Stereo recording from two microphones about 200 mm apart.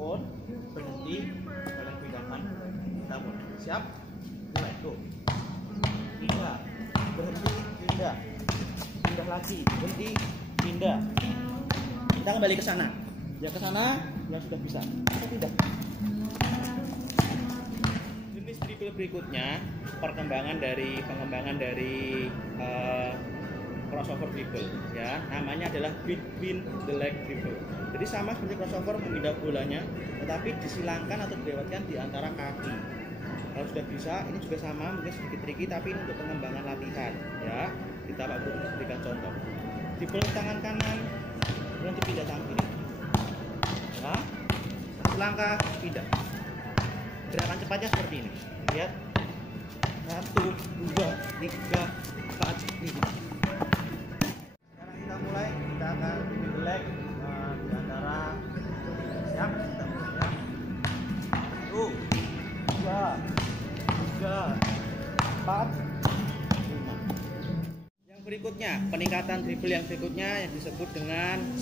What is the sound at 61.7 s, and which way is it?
Basketball bounce, 15° left (ahead or behind).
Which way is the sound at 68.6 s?
5° left (ahead or behind).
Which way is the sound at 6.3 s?
25° left (ahead or behind).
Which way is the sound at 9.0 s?
10° left (ahead or behind).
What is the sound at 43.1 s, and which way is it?
Basketball bounce, 10° left (ahead or behind).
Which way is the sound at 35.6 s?
Centre (ahead or behind).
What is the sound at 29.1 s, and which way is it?
Speech, 5° left (ahead or behind).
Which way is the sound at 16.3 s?
15° left (ahead or behind).